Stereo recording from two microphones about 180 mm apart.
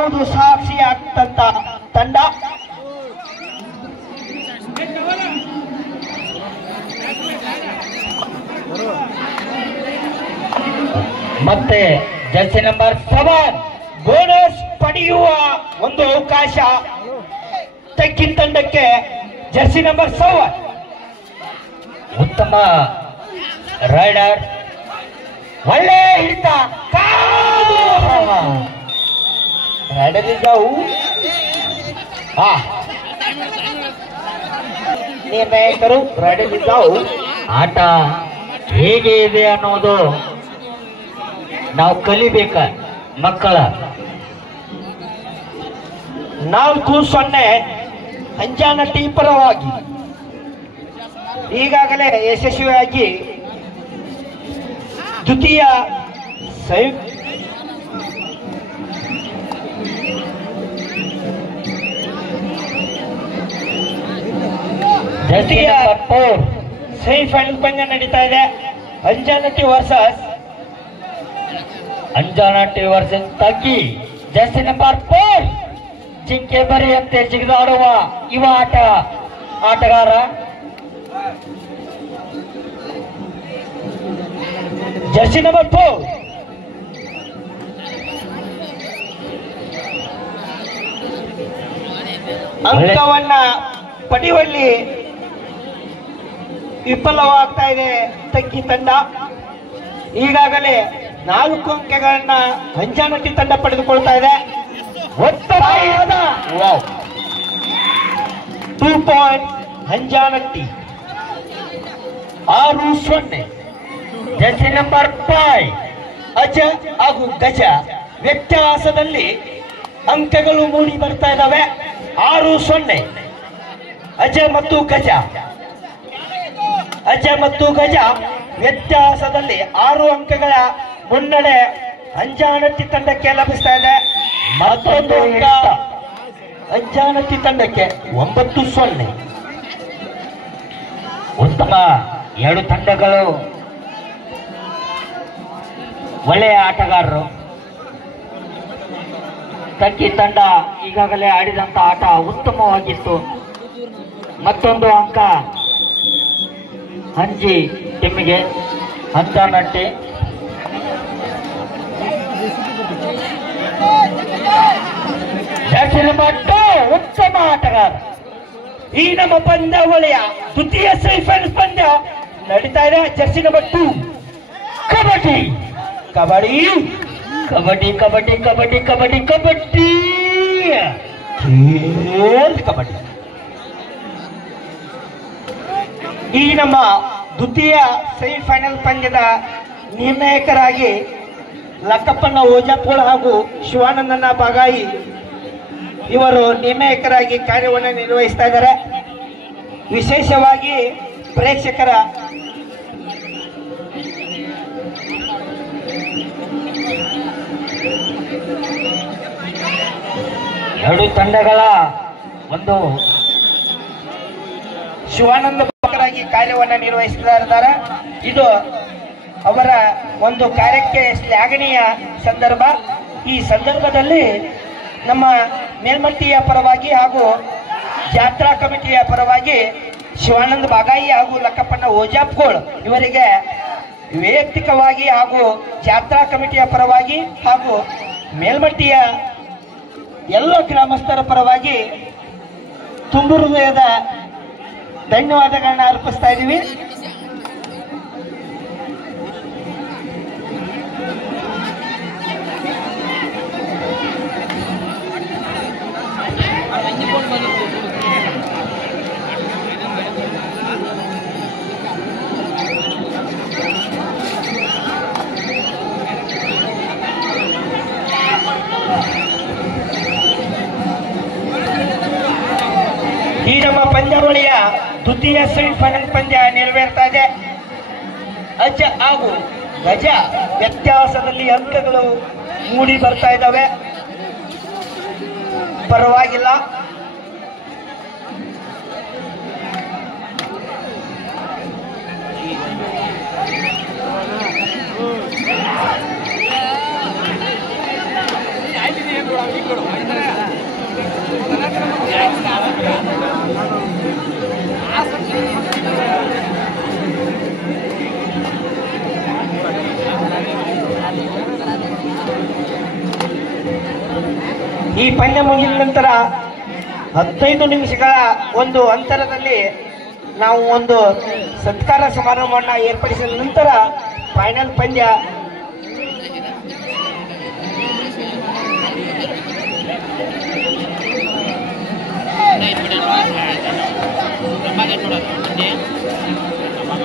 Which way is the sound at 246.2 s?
20° right (ahead or behind).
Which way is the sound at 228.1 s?
55° right (ahead or behind).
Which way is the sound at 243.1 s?
20° right (ahead or behind).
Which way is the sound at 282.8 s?
50° right (ahead or behind).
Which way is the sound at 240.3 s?
40° right (ahead or behind).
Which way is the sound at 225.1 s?
55° right (ahead or behind).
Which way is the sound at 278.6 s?
55° right (ahead or behind).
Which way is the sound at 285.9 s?
55° right (ahead or behind).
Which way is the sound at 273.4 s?
60° right (ahead or behind).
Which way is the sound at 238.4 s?
55° right (ahead or behind).